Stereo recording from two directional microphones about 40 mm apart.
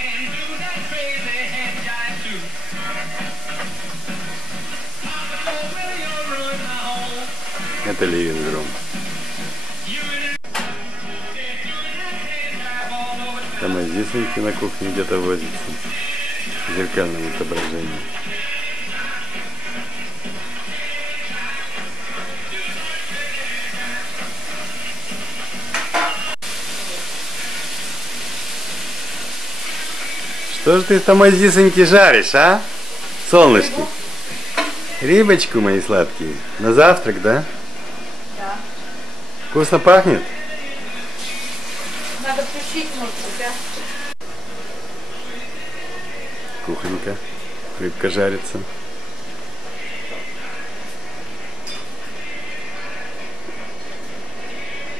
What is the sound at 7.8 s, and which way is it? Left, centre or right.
Speech, right.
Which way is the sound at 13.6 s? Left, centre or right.
Right.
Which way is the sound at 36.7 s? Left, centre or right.
Right.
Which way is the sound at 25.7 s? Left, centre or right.
Centre.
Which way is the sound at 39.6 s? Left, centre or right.
Right.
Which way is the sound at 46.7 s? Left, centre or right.
Right.